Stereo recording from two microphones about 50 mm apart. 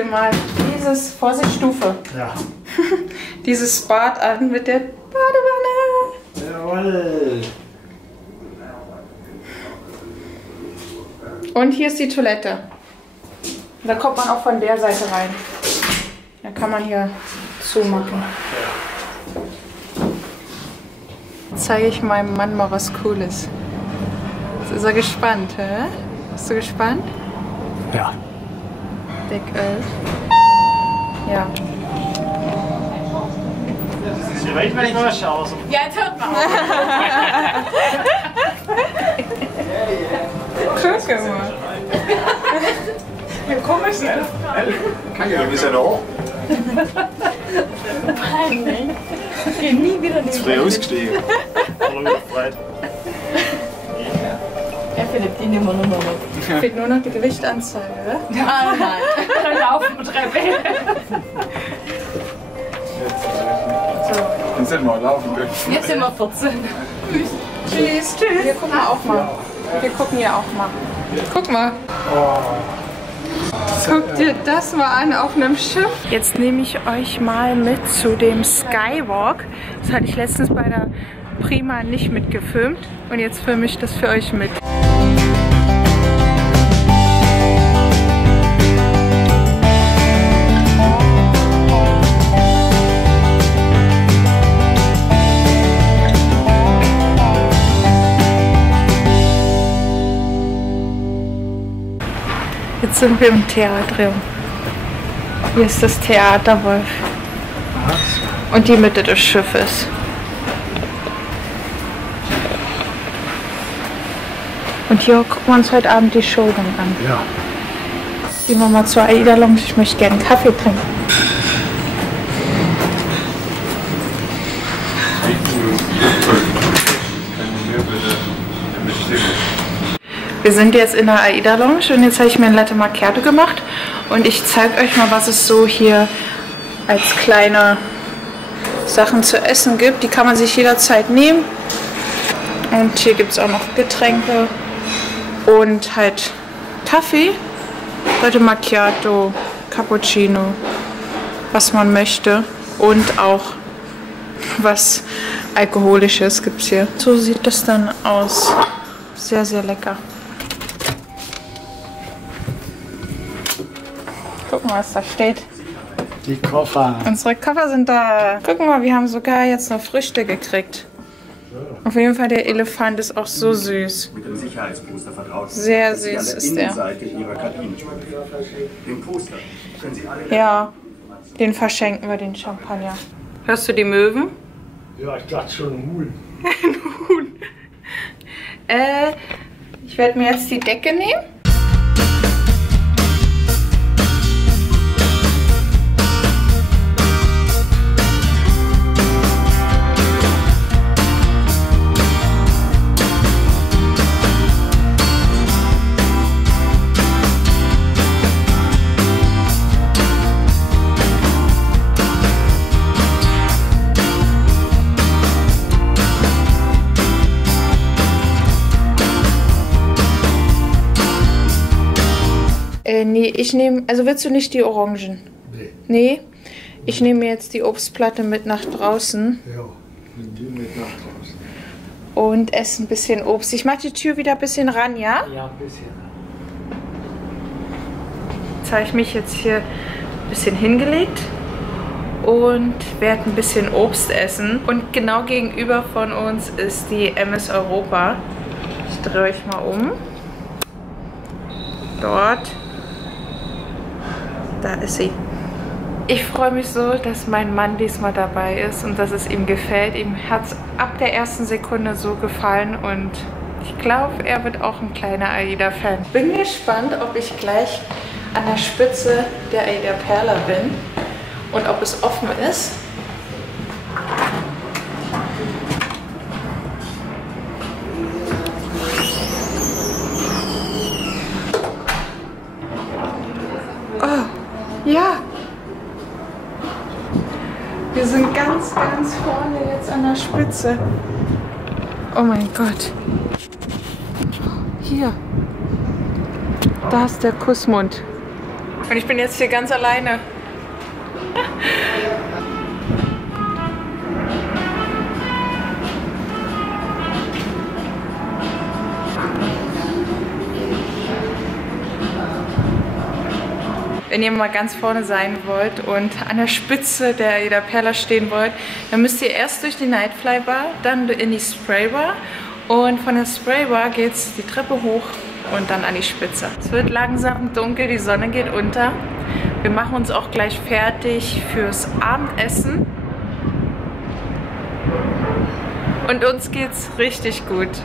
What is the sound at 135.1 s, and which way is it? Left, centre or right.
A woman's voice, centre.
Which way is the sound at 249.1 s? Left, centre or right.
Left.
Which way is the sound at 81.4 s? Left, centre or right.
Centre.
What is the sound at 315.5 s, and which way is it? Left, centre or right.
Speech, centre.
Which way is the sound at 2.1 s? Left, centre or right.
Centre.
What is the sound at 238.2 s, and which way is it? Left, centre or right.
A woman's voice, centre.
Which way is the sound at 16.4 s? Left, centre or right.
Centre.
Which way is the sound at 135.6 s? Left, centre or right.
Left.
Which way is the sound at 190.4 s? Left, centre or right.
Centre.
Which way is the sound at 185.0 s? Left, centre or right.
Right.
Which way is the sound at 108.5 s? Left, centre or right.
Centre.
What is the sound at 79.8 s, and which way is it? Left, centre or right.
Speech, centre.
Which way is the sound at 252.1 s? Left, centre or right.
Centre.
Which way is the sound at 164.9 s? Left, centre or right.
Right.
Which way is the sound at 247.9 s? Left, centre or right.
Centre.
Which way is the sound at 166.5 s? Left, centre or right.
Centre.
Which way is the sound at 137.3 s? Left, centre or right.
Centre.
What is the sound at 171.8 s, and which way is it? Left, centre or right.
A woman's voice, centre.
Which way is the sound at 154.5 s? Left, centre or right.
Centre.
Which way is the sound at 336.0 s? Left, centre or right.
Centre.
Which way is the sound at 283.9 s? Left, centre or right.
Centre.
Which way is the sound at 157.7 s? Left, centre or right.
Centre.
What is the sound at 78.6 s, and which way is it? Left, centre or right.
Speech, centre.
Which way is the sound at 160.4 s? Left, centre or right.
Left.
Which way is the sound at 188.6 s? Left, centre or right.
Centre.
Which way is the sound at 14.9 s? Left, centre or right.
Centre.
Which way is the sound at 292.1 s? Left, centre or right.
Centre.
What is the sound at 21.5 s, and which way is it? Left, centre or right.
A woman's voice, centre.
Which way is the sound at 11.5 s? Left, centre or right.
Centre.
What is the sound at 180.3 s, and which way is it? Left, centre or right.
A woman's voice, centre.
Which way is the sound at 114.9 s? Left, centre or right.
Left.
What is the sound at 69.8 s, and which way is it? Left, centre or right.
Speech, centre.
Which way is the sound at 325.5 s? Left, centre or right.
Centre.